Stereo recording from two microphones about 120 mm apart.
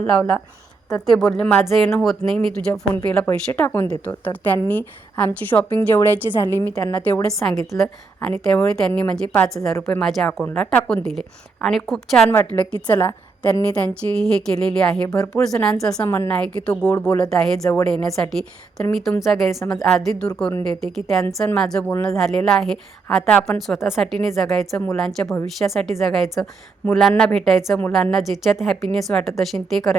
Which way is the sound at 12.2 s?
20° left (ahead or behind).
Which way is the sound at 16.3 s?
10° left (ahead or behind).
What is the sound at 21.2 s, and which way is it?
A woman's voice, 15° left (ahead or behind).